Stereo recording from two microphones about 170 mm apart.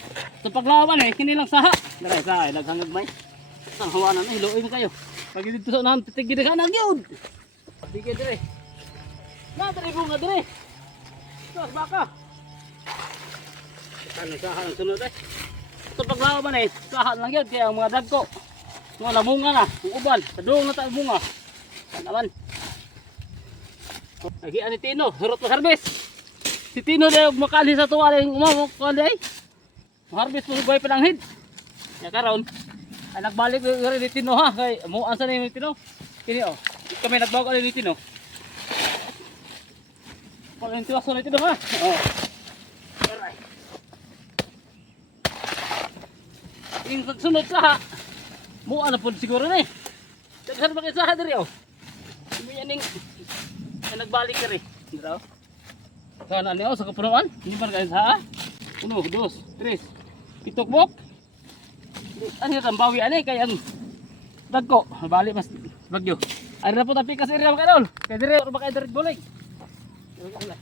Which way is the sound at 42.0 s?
15° right (ahead or behind).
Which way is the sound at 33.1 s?
10° left (ahead or behind).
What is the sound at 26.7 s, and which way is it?
Speech, centre (ahead or behind).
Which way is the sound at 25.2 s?
10° right (ahead or behind).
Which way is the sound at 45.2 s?
5° left (ahead or behind).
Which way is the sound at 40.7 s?
25° left (ahead or behind).